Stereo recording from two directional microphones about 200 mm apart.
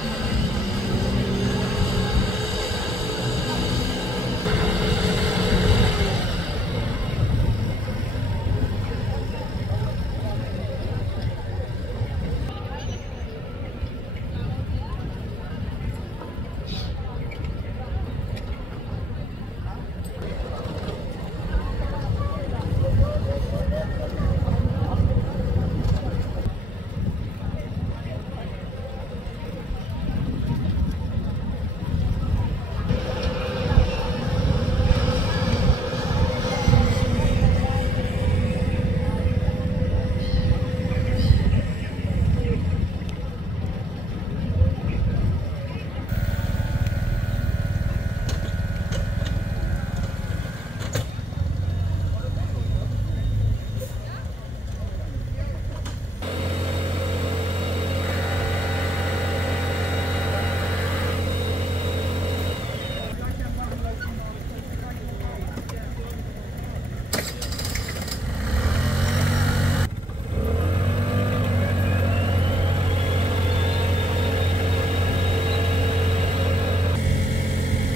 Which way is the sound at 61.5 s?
30° right (ahead or behind).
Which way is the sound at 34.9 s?
10° right (ahead or behind).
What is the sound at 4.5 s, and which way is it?
Vehicle, 5° right (ahead or behind).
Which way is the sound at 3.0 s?
15° right (ahead or behind).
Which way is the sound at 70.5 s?
25° right (ahead or behind).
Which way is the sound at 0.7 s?
Centre (ahead or behind).